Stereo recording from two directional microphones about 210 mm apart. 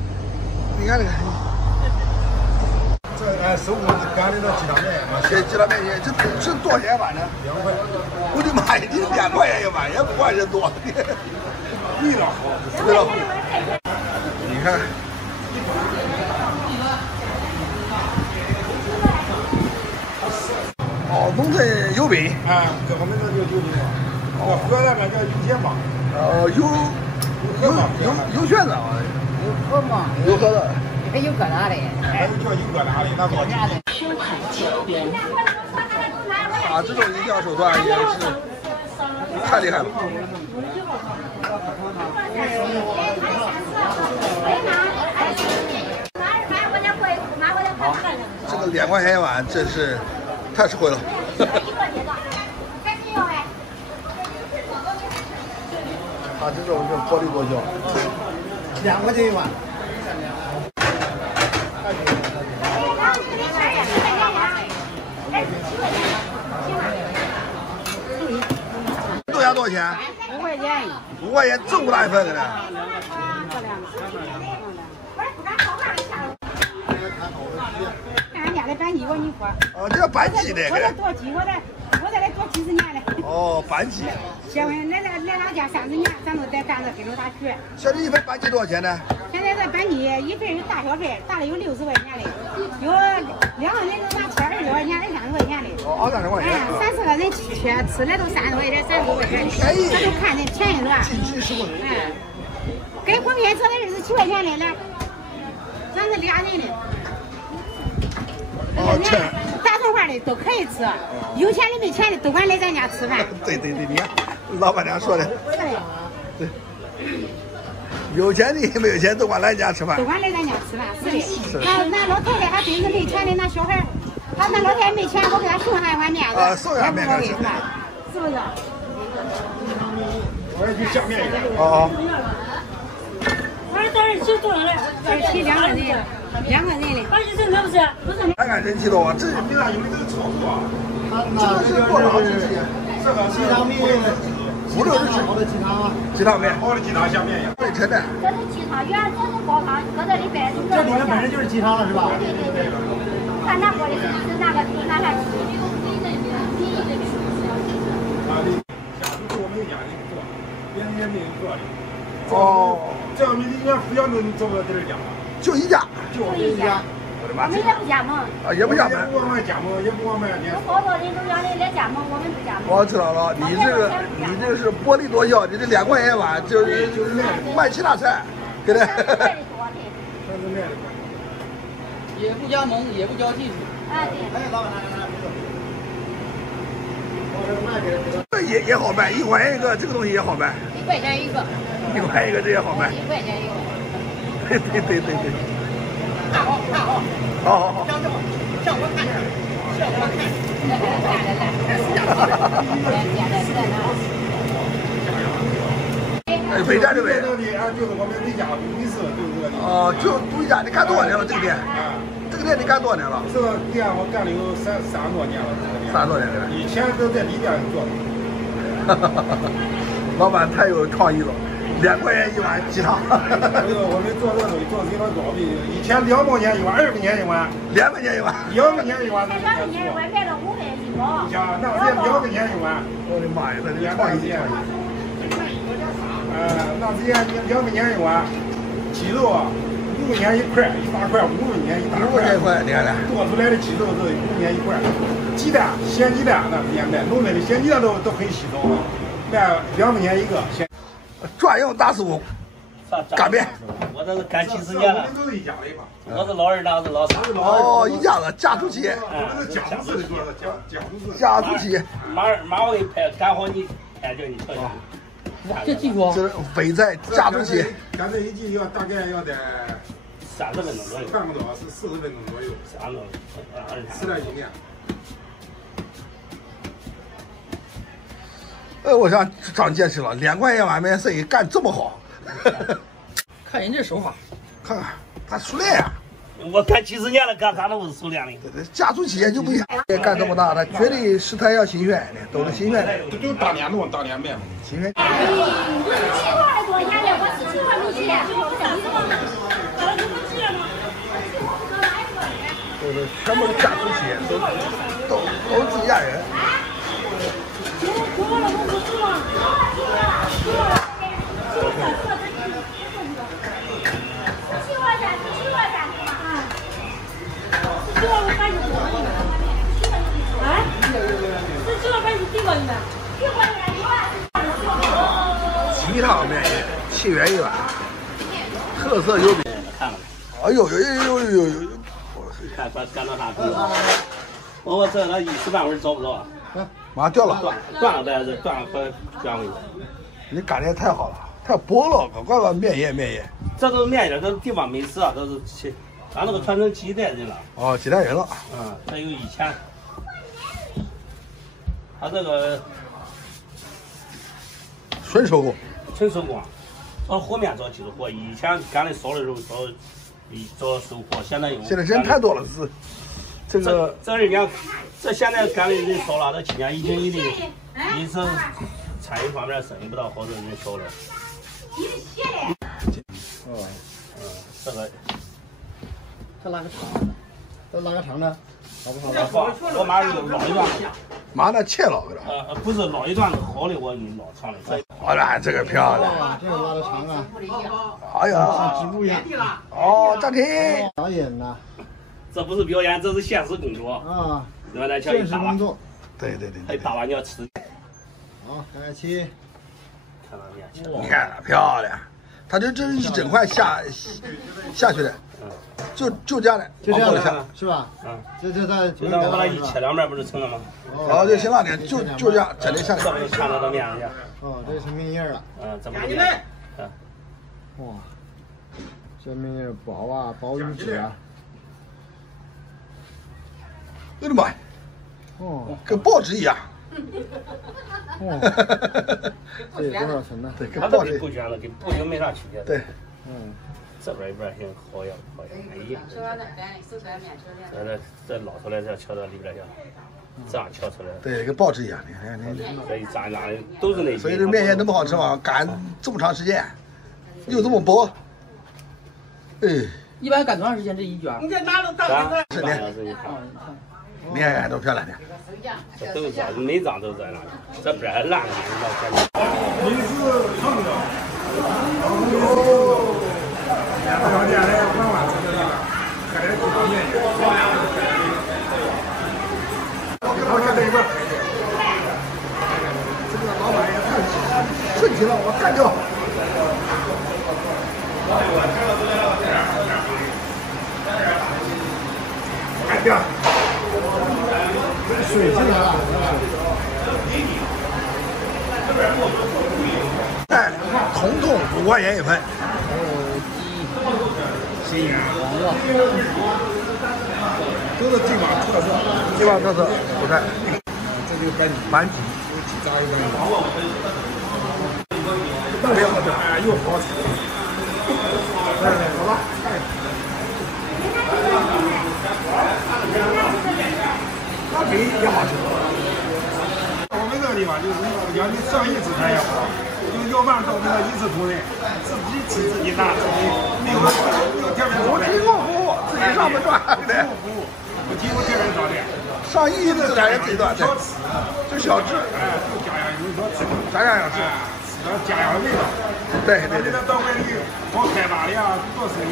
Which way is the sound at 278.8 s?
5° right (ahead or behind).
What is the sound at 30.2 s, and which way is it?
Speech, 5° right (ahead or behind).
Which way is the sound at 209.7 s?
5° right (ahead or behind).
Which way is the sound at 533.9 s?
10° right (ahead or behind).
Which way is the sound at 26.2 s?
10° right (ahead or behind).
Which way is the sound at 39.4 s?
5° right (ahead or behind).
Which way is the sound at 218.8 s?
5° right (ahead or behind).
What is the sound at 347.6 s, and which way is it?
Speech, 5° right (ahead or behind).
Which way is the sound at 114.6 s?
15° right (ahead or behind).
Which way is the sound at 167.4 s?
10° right (ahead or behind).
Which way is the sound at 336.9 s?
Centre (ahead or behind).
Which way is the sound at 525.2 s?
10° right (ahead or behind).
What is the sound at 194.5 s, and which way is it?
Speech, 10° right (ahead or behind).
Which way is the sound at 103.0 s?
50° right (ahead or behind).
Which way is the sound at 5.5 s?
5° right (ahead or behind).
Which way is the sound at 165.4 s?
Centre (ahead or behind).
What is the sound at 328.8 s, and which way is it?
Speech, 5° right (ahead or behind).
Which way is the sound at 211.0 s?
Centre (ahead or behind).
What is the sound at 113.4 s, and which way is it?
Dishes, 10° right (ahead or behind).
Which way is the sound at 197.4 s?
10° right (ahead or behind).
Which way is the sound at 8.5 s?
Centre (ahead or behind).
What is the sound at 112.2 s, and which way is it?
Speech, 50° right (ahead or behind).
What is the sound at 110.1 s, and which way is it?
A woman's voice, 30° right (ahead or behind).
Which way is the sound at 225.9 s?
Centre (ahead or behind).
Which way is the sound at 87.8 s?
Centre (ahead or behind).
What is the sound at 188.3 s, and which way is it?
Speech, 10° right (ahead or behind).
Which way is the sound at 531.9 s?
5° right (ahead or behind).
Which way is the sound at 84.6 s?
45° right (ahead or behind).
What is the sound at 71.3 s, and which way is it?
Speech, 5° right (ahead or behind).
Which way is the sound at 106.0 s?
50° right (ahead or behind).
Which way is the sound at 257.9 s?
5° right (ahead or behind).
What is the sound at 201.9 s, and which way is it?
Speech, 10° right (ahead or behind).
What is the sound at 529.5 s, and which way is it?
A woman's voice, centre (ahead or behind).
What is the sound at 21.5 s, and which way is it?
Speech, 10° right (ahead or behind).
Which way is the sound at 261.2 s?
10° right (ahead or behind).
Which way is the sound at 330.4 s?
Centre (ahead or behind).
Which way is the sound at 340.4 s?
5° right (ahead or behind).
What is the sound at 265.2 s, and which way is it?
Speech, centre (ahead or behind).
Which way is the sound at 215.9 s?
10° right (ahead or behind).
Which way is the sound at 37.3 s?
5° right (ahead or behind).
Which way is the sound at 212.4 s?
5° right (ahead or behind).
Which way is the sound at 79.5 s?
Centre (ahead or behind).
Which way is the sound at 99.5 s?
Centre (ahead or behind).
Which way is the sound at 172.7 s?
10° right (ahead or behind).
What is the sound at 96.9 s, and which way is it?
Speech, 35° right (ahead or behind).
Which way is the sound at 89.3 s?
50° right (ahead or behind).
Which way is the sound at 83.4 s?
5° right (ahead or behind).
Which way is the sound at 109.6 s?
50° right (ahead or behind).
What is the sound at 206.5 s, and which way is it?
Speech, 5° right (ahead or behind).